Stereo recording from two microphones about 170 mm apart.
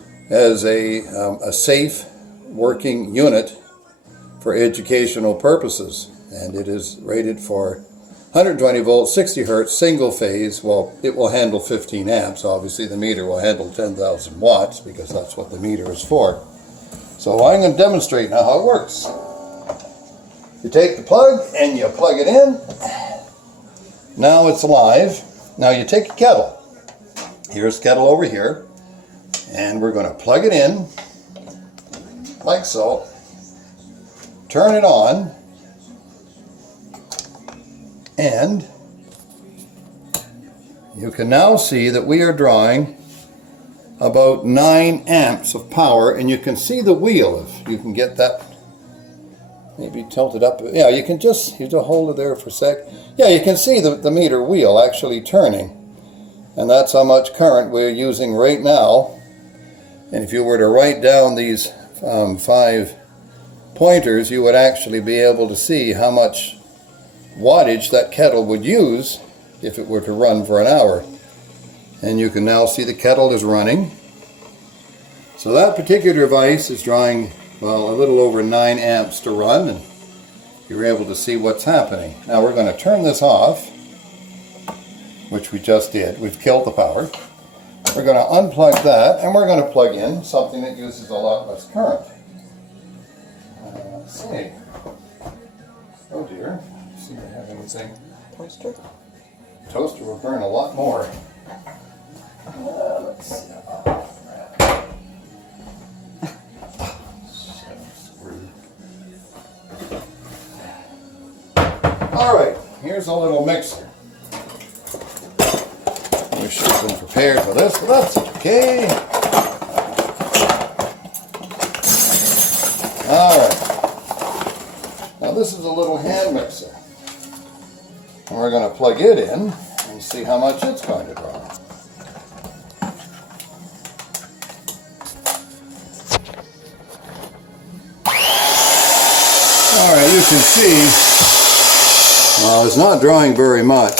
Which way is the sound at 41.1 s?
75° right (ahead or behind).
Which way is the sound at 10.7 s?
35° right (ahead or behind).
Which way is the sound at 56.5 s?
40° right (ahead or behind).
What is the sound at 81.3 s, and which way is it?
Speech, 70° right (ahead or behind).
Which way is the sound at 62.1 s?
55° right (ahead or behind).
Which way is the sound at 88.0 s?
50° right (ahead or behind).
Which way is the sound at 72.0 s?
60° right (ahead or behind).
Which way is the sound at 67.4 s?
55° right (ahead or behind).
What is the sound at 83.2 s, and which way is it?
Speech, 50° right (ahead or behind).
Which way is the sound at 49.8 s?
35° right (ahead or behind).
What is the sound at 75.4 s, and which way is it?
Speech, 55° right (ahead or behind).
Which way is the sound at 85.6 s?
50° right (ahead or behind).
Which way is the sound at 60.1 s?
50° right (ahead or behind).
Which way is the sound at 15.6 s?
40° right (ahead or behind).